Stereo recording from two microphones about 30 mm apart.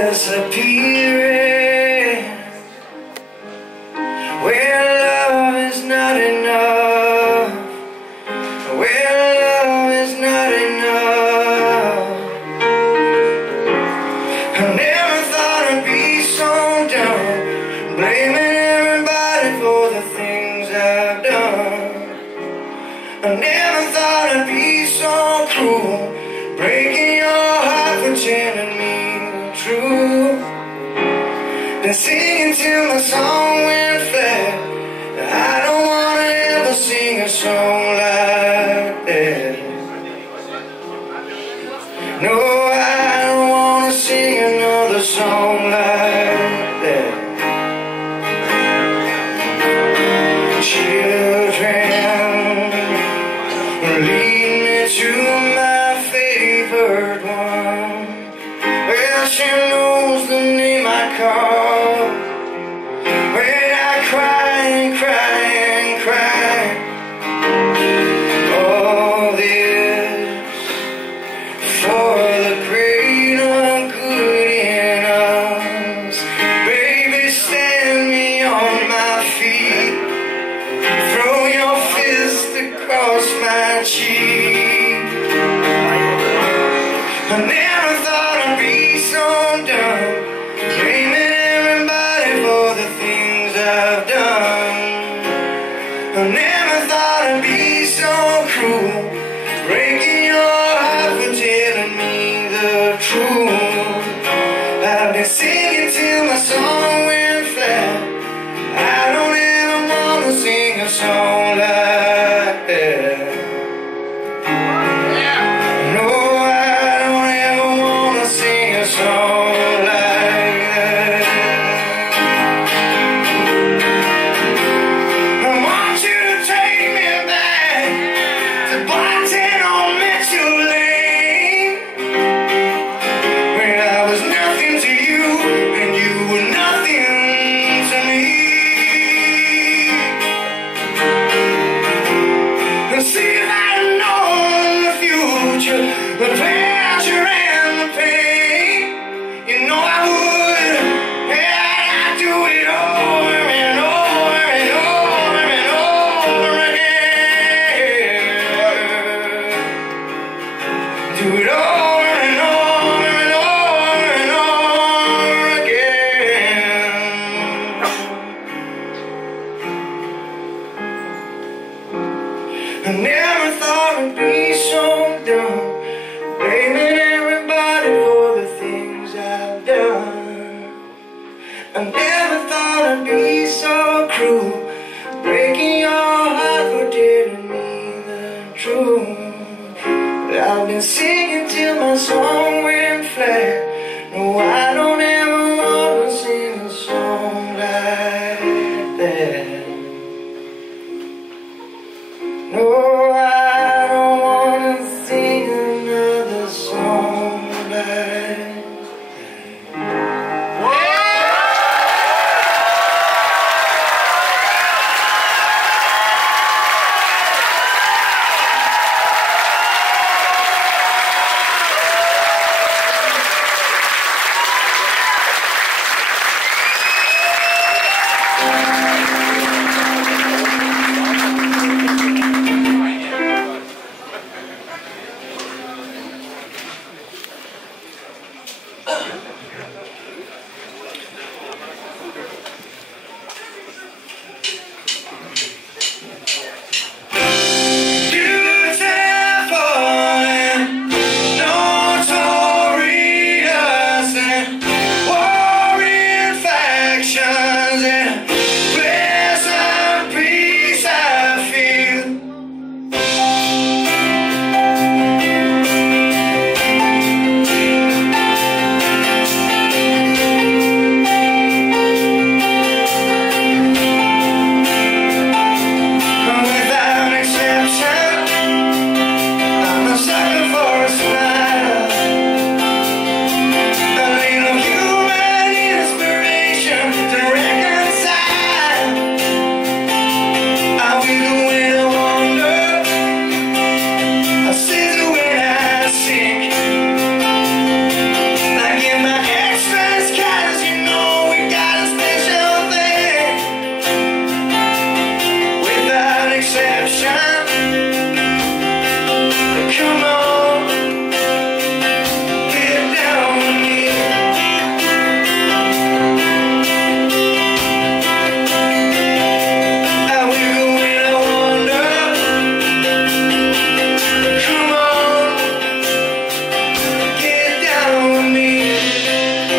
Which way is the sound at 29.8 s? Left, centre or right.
Left.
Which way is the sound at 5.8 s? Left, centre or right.
Left.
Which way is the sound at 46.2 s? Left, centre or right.
Left.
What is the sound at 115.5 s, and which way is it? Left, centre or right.
Music, left.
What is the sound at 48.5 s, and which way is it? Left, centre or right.
Music, left.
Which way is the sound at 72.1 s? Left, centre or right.
Left.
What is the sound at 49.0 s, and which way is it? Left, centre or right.
Music, left.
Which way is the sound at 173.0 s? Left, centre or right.
Left.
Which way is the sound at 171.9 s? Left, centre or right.
Centre.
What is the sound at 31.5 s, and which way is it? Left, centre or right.
Music, left.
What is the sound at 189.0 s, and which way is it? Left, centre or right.
Music, left.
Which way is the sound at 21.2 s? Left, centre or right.
Left.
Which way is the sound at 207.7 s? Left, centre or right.
Left.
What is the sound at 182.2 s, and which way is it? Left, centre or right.
Music, centre.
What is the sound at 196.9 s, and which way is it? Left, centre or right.
Music, centre.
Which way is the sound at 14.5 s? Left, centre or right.
Left.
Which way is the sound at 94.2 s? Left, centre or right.
Left.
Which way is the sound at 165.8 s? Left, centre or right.
Left.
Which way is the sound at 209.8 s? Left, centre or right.
Centre.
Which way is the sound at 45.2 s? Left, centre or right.
Left.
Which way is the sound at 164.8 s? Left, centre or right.
Left.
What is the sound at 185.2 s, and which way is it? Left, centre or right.
Music, left.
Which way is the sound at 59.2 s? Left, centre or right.
Left.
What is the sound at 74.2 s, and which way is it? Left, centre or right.
Music, left.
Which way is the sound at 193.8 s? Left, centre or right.
Left.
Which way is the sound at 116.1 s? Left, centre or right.
Left.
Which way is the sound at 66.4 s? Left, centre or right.
Left.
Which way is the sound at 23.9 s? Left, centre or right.
Left.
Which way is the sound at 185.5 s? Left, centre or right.
Left.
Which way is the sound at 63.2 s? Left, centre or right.
Left.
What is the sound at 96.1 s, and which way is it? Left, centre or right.
Music, left.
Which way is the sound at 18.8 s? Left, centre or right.
Left.